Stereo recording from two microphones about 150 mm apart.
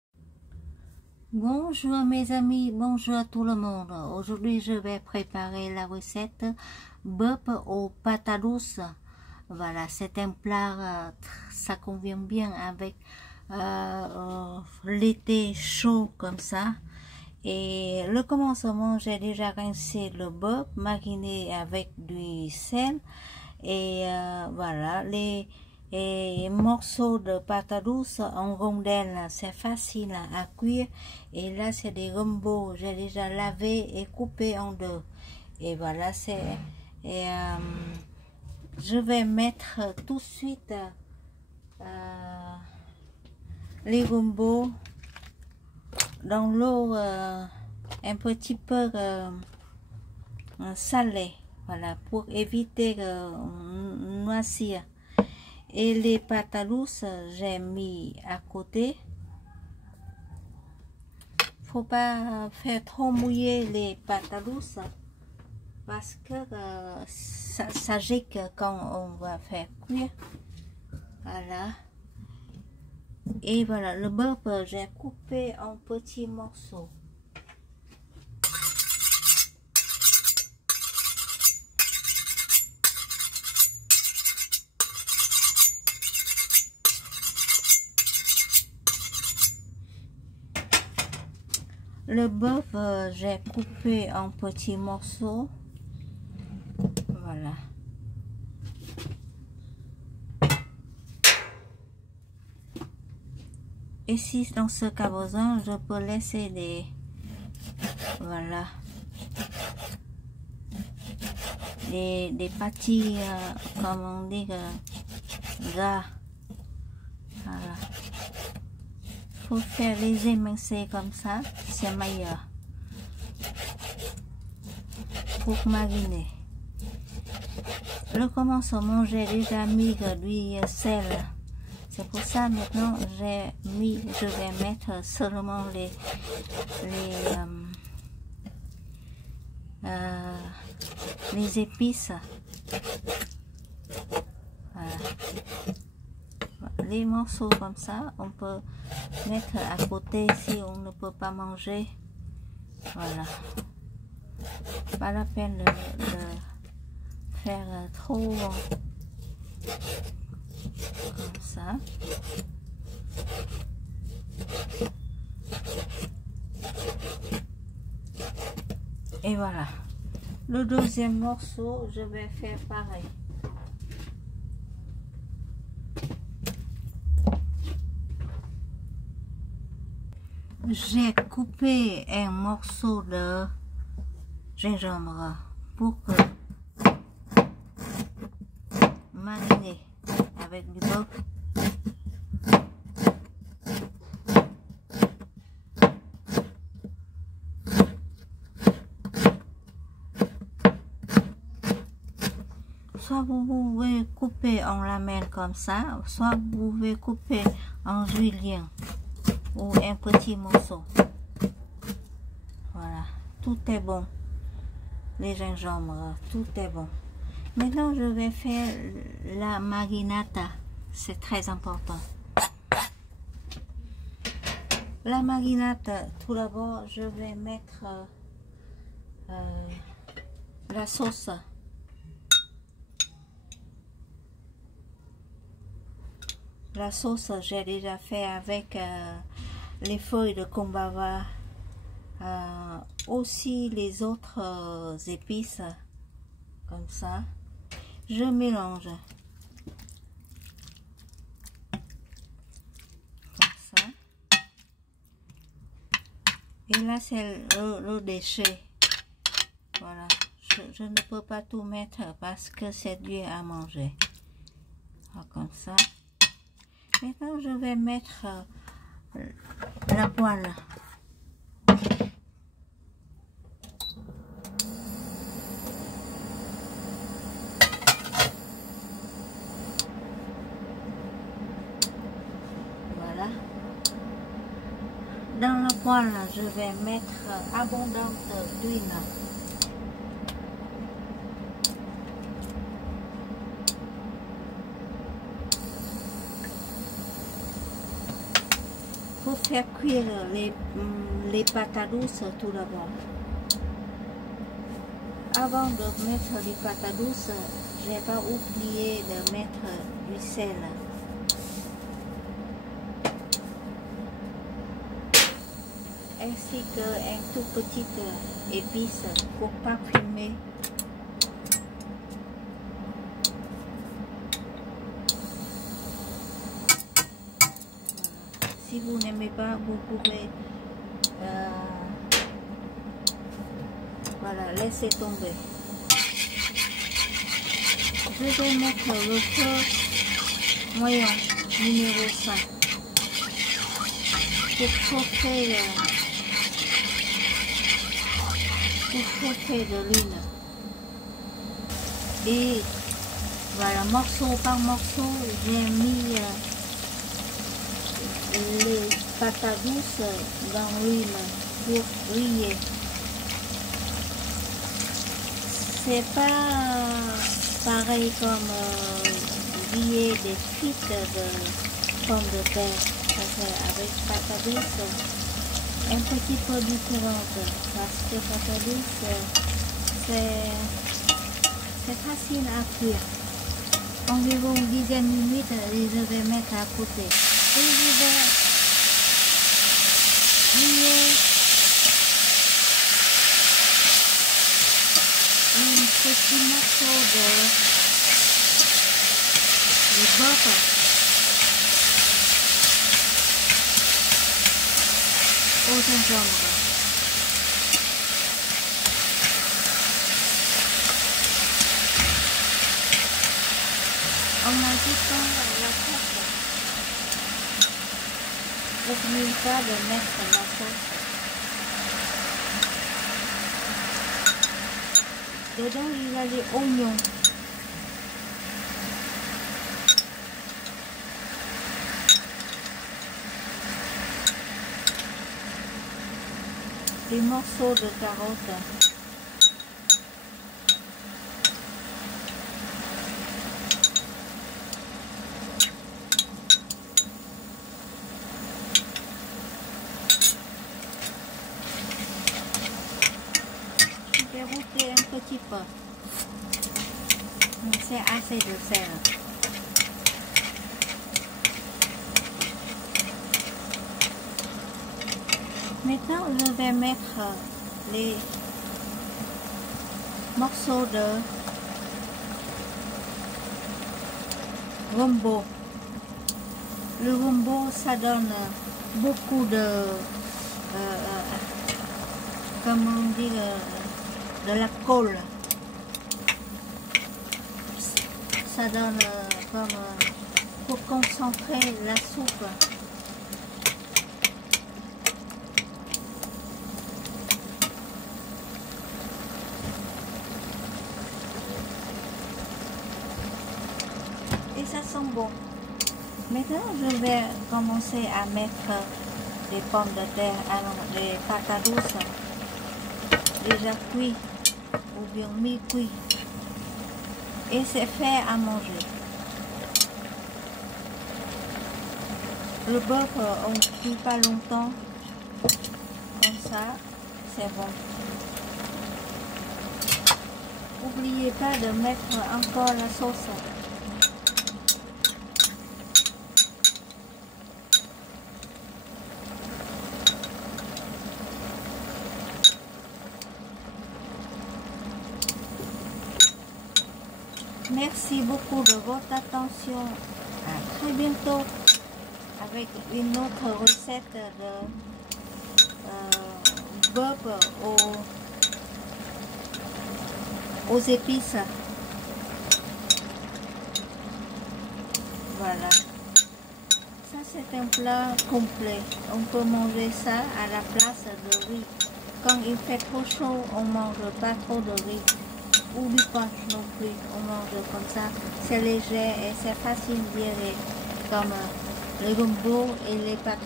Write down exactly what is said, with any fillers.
Bonjour mes amis, bonjour à tout le monde. Aujourd'hui je vais préparer la recette bœuf aux patates douces. Voilà, c'est un plat, ça convient bien avec euh, l'été chaud comme ça. Et le commencement, j'ai déjà rincé le bœuf, mariné avec du sel. Et euh, voilà, les et morceaux de patates douces en rondelles, c'est facile à cuire. Et là c'est des rombos, j'ai déjà lavé et coupé en deux. Et voilà, c'est et euh, je vais mettre tout de suite euh, les rombos dans l'eau euh, un petit peu euh, salée, voilà, pour éviter euh, noisir. Et les patates douces, j'ai mis à côté. Faut pas faire trop mouiller les patates douces parce que euh, ça, ça gicle quand on va faire cuire. Voilà. Et voilà, le bœuf, j'ai coupé en petits morceaux. Le bœuf, euh, j'ai coupé en petits morceaux. Voilà. Et si dans ce cas besoin, je peux laisser des... Voilà. Des, des pâtis, euh, comme on dit, euh, gras. Voilà. Faut faire les émincer comme ça, c'est meilleur pour mariner. Le commencement, j'ai déjà mis du sel, c'est pour ça maintenant j'ai mis, je vais mettre seulement les les euh, euh, les épices. Voilà. Les morceaux comme ça, on peut mettre à côté si on ne peut pas manger. Voilà. Pas la peine de, de faire trop comme ça. Et voilà. Le deuxième morceau, je vais faire pareil. J'ai coupé un morceau de gingembre pour que mariner avec du bœuf. Soit vous pouvez couper en lamelles comme ça, soit vous pouvez couper en julienne ou un petit morceau. Voilà, tout est bon. Les gingembres, tout est bon. Maintenant je vais faire la marinata, c'est très important. La marinata, tout d'abord je vais mettre euh, la sauce. La sauce, j'ai déjà fait avec euh, les feuilles de kombava, euh, aussi les autres euh, épices, comme ça. Je mélange. Comme ça. Et là, c'est le, le déchet. Voilà. Je, je ne peux pas tout mettre parce que c'est dur à manger. Alors, comme ça. Maintenant, je vais mettre euh, la poêle. Voilà. Dans la poêle, je vais mettre abondante d'huile. pour faire cuire les, les patates douces tout d'abord. Avant de mettre les patates douces, je n'ai pas oublié de mettre du sel. Ainsi qu'un tout petit épice pour parfumer. Si vous n'aimez pas, vous pouvez euh, voilà, laisser tomber. Je vais mettre le feu moyen numéro cinq pour chauffer, pour chauffer de l'huile. Et voilà, morceau par morceau, j'ai mis euh, les patates douces dans l'huile pour griller. C'est pas pareil comme euh, griller des frites de pommes de terre. Parce qu'avec patates douces, un petit peu différente. Parce que patates douces, c'est facile à cuire. Environ une dizaine de minutes, je vais mettre à côté. Et je vais griller un petit morceau de, de beurre. Au gingembre. En ajoutant la sauce. N'oubliez pas de mettre la sauce. Dedans, il y a les oignons. Des morceaux de carottes. Je vais rôter un petit peu. C'est assez de sel. Maintenant, je vais mettre les morceaux de gombo. Le gombo, ça donne beaucoup de, euh, comment on dit, de, de la colle. Ça donne comme pour concentrer la soupe. Et ça sent bon. Maintenant, je vais commencer à mettre des pommes de terre, alors les patates douces déjà cuites ou bien mi-cuit. Et c'est fait à manger. Le beurre, on ne cuit pas longtemps. Comme ça, c'est bon. N'oubliez pas de mettre encore la sauce. Merci beaucoup de votre attention. À très bientôt avec une autre recette de euh, beurre aux, aux épices. Voilà. Ça c'est un plat complet. On peut manger ça à la place de riz. Quand il fait trop chaud, on ne mange pas trop de riz. Ou du pain non plus, on mange comme ça, c'est léger et c'est facile à virer comme les gombo et les patates.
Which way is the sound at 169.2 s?
5° left (ahead or behind).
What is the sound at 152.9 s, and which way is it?
Speech, 15° left (ahead or behind).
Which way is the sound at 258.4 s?
30° left (ahead or behind).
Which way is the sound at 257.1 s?
10° left (ahead or behind).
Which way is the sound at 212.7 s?
5° left (ahead or behind).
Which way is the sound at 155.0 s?
10° left (ahead or behind).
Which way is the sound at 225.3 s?
15° left (ahead or behind).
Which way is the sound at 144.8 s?
10° left (ahead or behind).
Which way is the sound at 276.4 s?
30° left (ahead or behind).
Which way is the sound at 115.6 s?
5° left (ahead or behind).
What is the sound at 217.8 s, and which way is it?
Speech, 15° left (ahead or behind).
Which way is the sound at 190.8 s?
25° left (ahead or behind).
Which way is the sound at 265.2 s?
10° right (ahead or behind).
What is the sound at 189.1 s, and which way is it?
A woman's voice, 10° left (ahead or behind).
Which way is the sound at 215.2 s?
10° left (ahead or behind).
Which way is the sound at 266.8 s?
10° left (ahead or behind).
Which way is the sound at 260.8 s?
Centre (ahead or behind).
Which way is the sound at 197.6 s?
25° left (ahead or behind).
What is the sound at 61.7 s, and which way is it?
Speech, 5° right (ahead or behind).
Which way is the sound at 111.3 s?
Centre (ahead or behind).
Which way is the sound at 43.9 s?
5° left (ahead or behind).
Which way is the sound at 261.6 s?
10° left (ahead or behind).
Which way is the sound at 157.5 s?
10° left (ahead or behind).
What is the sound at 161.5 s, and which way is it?
Dishes, 10° left (ahead or behind).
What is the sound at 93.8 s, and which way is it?
Speech, 10° left (ahead or behind).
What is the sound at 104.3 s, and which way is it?
Speech, centre (ahead or behind).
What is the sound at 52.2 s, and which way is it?
A woman's voice, 5° left (ahead or behind).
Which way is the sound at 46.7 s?
5° left (ahead or behind).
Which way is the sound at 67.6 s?
5° left (ahead or behind).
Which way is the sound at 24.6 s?
5° left (ahead or behind).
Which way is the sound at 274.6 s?
30° left (ahead or behind).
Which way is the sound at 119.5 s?
5° left (ahead or behind).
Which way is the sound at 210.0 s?
15° left (ahead or behind).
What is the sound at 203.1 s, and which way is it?
A woman's voice, 10° left (ahead or behind).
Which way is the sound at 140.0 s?
10° left (ahead or behind).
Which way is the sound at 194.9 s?
25° left (ahead or behind).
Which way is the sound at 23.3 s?
10° left (ahead or behind).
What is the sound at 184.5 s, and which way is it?
Speech, 15° left (ahead or behind).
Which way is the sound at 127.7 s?
5° left (ahead or behind).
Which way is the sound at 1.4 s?
15° left (ahead or behind).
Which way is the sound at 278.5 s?
30° left (ahead or behind).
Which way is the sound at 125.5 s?
Centre (ahead or behind).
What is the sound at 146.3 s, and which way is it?
Speech, 5° left (ahead or behind).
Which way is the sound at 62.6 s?
30° left (ahead or behind).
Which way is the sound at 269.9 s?
Centre (ahead or behind).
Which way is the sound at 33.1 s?
15° left (ahead or behind).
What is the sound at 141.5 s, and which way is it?
Speech, 10° left (ahead or behind).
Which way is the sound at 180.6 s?
Centre (ahead or behind).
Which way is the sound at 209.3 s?
Centre (ahead or behind).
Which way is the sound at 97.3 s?
10° left (ahead or behind).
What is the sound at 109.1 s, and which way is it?
Sawing, centre (ahead or behind).